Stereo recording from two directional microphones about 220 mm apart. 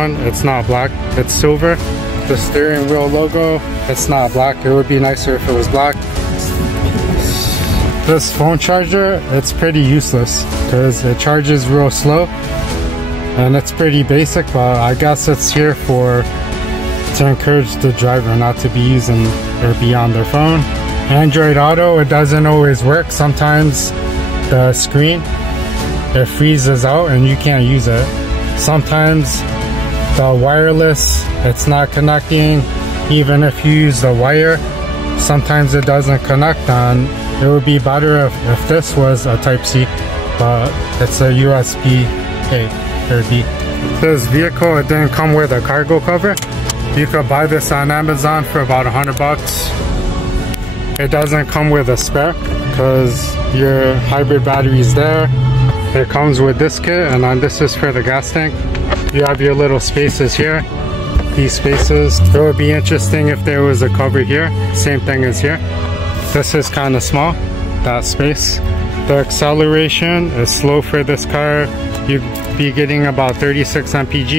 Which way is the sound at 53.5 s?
15° right (ahead or behind).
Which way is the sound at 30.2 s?
25° right (ahead or behind).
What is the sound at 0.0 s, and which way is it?
Speech, 5° right (ahead or behind).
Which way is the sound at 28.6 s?
30° right (ahead or behind).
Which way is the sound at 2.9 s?
20° right (ahead or behind).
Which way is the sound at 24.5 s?
20° right (ahead or behind).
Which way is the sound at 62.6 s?
Centre (ahead or behind).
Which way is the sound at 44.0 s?
5° right (ahead or behind).